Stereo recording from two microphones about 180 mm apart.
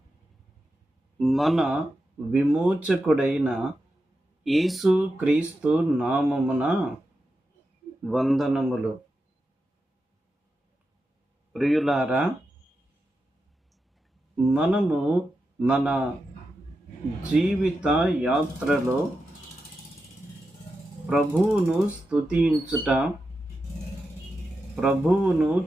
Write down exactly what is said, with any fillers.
మన విమోచకుడైన యేసు క్రీస్తు నామమున వందనములు. ప్రియులారా, మనము మన జీవిత యాత్రలో ప్రభువును స్తుతించుట, ప్రభువును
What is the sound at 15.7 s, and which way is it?
Speech, 5° right (ahead or behind).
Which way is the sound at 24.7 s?
5° right (ahead or behind).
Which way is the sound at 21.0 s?
Centre (ahead or behind).